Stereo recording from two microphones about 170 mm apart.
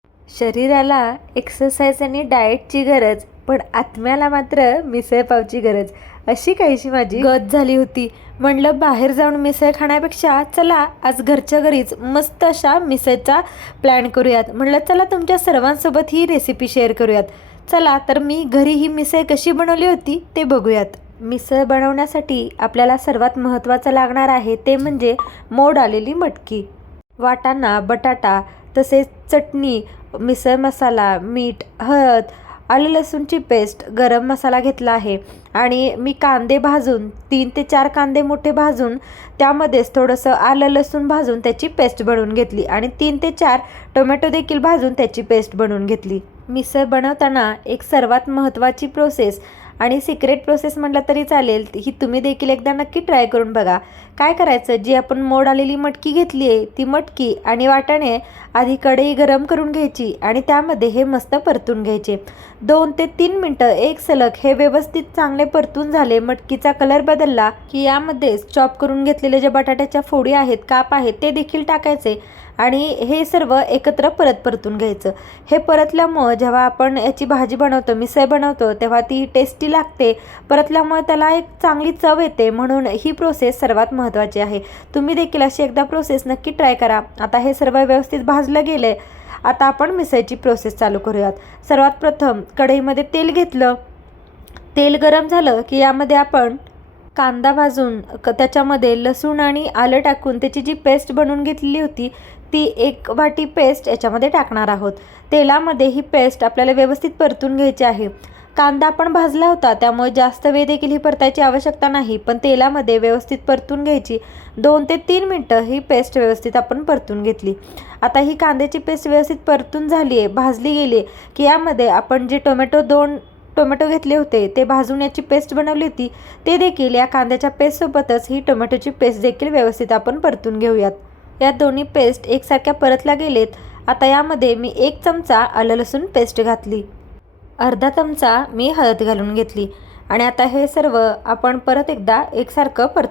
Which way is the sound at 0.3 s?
25° left (ahead or behind).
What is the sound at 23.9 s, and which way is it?
A woman's voice, 15° left (ahead or behind).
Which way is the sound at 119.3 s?
15° left (ahead or behind).